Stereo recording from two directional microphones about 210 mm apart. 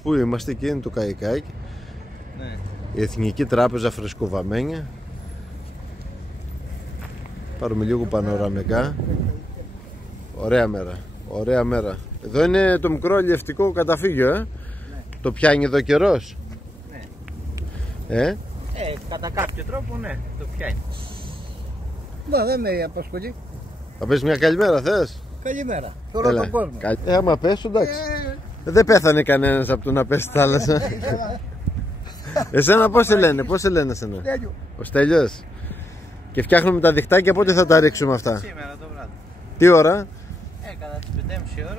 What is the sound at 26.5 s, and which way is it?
Speech, 10° right (ahead or behind).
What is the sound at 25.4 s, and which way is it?
Speech, 35° right (ahead or behind).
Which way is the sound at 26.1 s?
20° right (ahead or behind).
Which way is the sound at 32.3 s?
10° left (ahead or behind).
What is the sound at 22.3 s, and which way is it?
Speech, 45° right (ahead or behind).